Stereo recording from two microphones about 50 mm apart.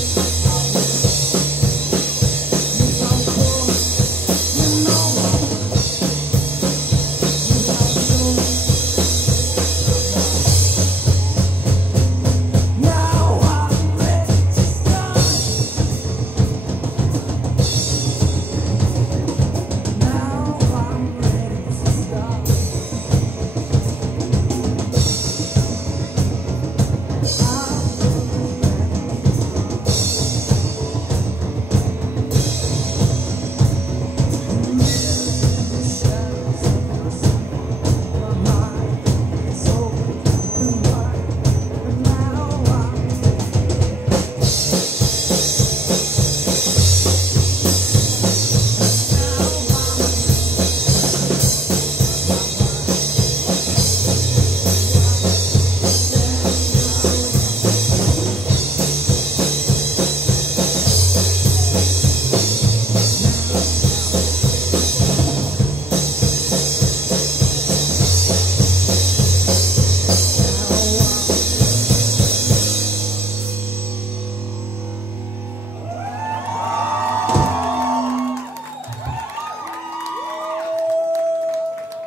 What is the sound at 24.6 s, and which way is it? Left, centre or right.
Drum kit, right.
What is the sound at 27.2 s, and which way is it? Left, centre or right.
Music, right.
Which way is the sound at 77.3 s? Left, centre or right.
Right.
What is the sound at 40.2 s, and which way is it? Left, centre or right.
Music, right.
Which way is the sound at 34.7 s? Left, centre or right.
Right.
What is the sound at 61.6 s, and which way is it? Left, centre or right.
Music, right.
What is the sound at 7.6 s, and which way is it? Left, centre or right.
Music, right.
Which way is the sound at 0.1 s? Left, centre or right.
Right.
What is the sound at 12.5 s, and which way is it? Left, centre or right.
Music, right.